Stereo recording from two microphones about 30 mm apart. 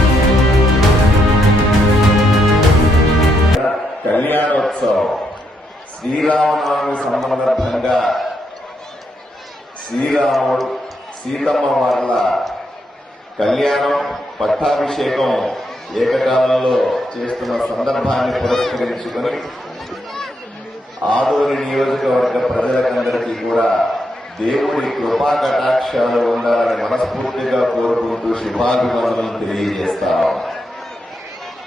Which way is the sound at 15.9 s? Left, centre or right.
Centre.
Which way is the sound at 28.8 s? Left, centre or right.
Centre.